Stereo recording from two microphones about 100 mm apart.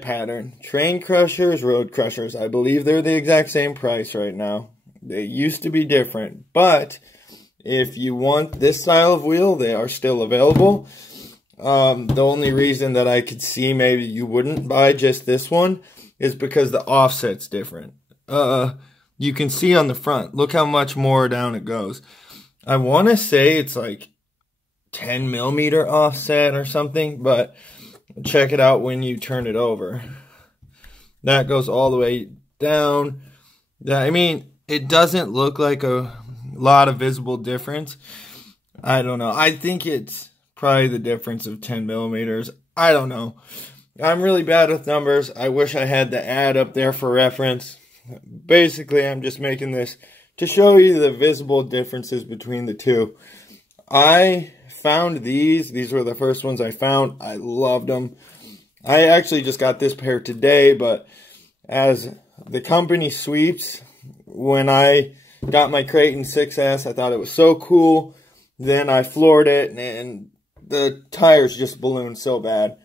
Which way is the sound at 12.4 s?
25° left (ahead or behind).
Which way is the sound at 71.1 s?
40° left (ahead or behind).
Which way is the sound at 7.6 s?
35° left (ahead or behind).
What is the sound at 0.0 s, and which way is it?
Speech, 20° left (ahead or behind).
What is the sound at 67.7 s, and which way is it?
Speech, 30° left (ahead or behind).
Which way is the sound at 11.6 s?
35° left (ahead or behind).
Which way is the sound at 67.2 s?
15° left (ahead or behind).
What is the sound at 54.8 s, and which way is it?
Speech, 20° left (ahead or behind).